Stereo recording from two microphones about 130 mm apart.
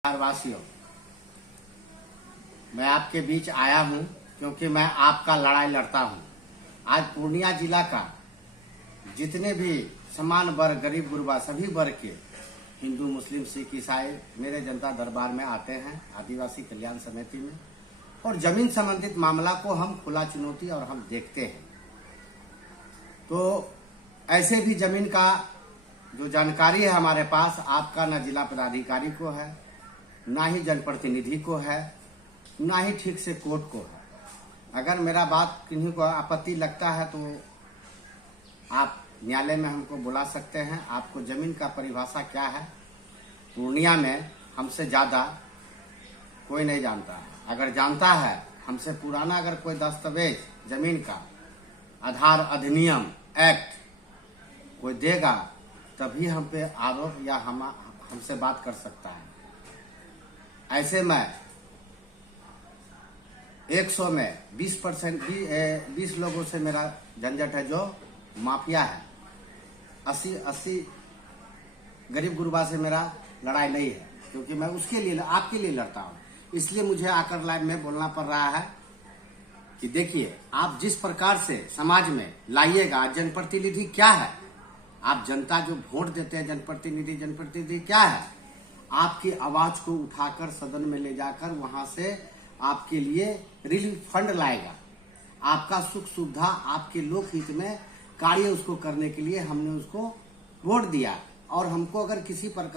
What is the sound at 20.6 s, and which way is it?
A man's voice, 25° left (ahead or behind).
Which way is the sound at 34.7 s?
25° left (ahead or behind).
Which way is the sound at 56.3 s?
25° left (ahead or behind).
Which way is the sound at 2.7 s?
25° left (ahead or behind).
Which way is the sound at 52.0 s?
25° left (ahead or behind).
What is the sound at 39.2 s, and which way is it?
A man's voice, 25° left (ahead or behind).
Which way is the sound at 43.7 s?
25° left (ahead or behind).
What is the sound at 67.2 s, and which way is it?
Speech, 30° left (ahead or behind).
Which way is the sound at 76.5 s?
30° left (ahead or behind).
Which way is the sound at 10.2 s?
25° left (ahead or behind).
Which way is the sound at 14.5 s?
30° left (ahead or behind).